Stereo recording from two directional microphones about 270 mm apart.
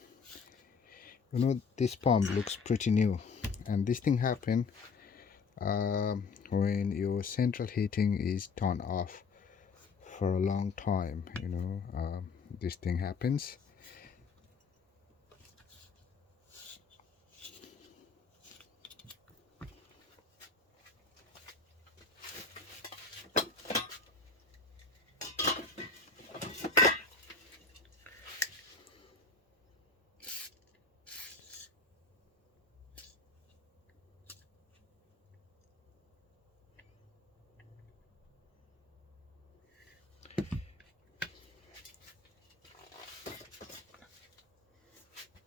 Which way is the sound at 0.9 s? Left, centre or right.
Left.